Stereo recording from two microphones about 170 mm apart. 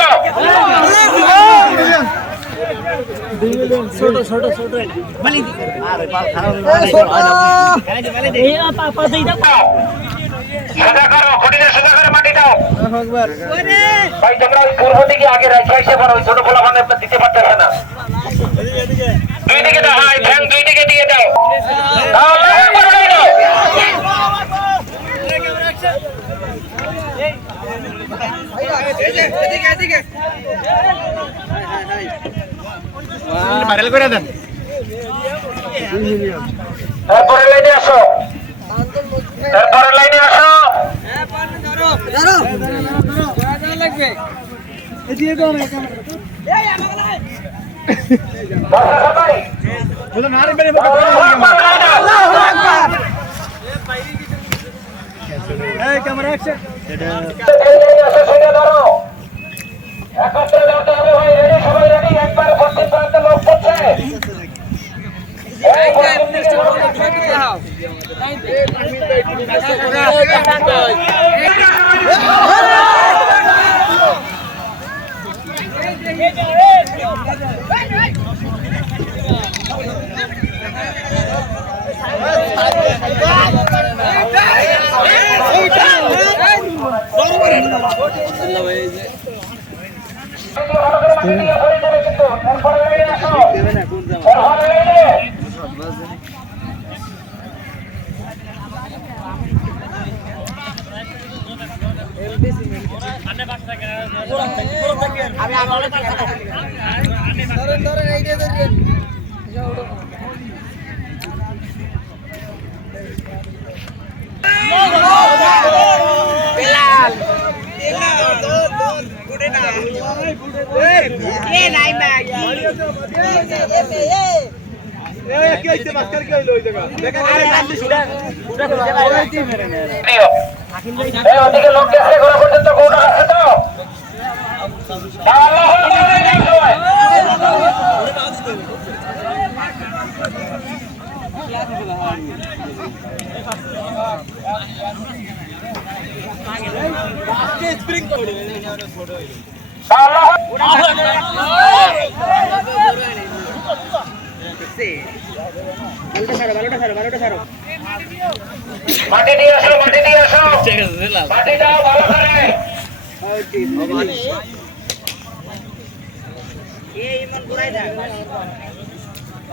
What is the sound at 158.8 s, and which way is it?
A man's voice, 75° right (ahead or behind).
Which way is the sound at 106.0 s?
65° right (ahead or behind).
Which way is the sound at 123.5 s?
35° left (ahead or behind).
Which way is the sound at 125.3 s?
60° left (ahead or behind).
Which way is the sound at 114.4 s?
70° right (ahead or behind).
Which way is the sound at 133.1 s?
25° left (ahead or behind).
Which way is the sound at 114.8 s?
60° right (ahead or behind).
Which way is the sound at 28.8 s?
55° right (ahead or behind).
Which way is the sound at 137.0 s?
30° left (ahead or behind).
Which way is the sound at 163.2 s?
55° left (ahead or behind).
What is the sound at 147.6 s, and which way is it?
A man's voice, 50° right (ahead or behind).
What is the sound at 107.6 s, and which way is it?
Vehicle, 45° right (ahead or behind).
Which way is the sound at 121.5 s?
50° left (ahead or behind).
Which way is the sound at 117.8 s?
45° left (ahead or behind).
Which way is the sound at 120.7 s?
65° left (ahead or behind).